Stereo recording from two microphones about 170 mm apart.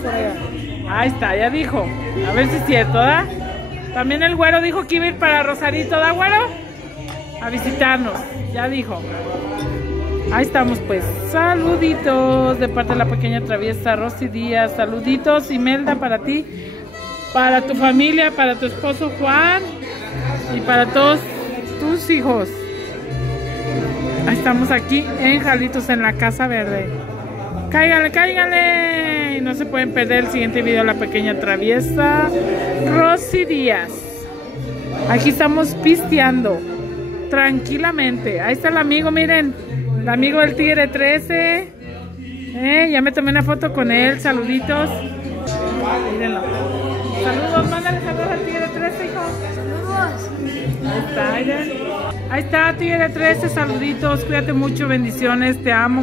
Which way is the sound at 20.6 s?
25° right (ahead or behind).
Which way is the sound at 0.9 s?
5° right (ahead or behind).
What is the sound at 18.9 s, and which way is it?
Speech, 35° right (ahead or behind).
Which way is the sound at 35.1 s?
20° right (ahead or behind).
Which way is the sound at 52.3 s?
Centre (ahead or behind).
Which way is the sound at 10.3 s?
10° right (ahead or behind).